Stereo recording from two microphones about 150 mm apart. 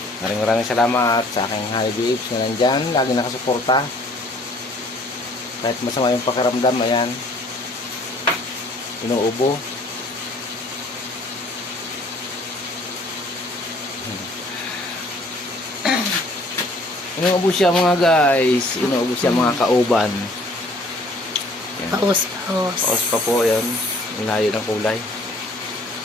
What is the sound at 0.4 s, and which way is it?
Speech, 5° left (ahead or behind).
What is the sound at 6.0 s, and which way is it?
Speech, 35° left (ahead or behind).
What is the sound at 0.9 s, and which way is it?
Speech, 25° left (ahead or behind).